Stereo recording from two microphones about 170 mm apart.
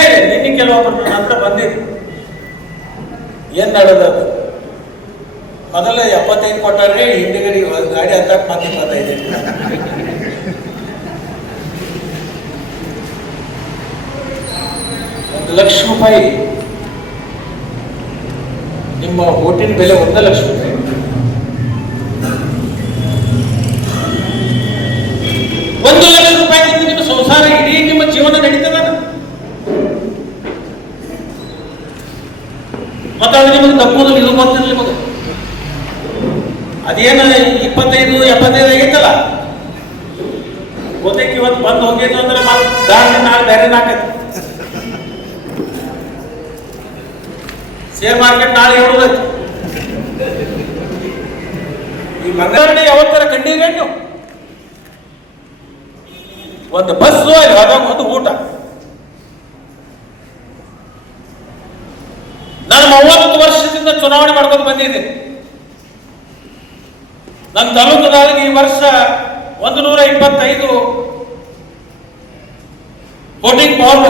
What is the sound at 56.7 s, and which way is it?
A man's voice, 30° left (ahead or behind).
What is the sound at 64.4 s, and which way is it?
A man's voice, 30° left (ahead or behind).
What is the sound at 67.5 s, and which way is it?
A man's voice, 30° left (ahead or behind).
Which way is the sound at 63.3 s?
30° left (ahead or behind).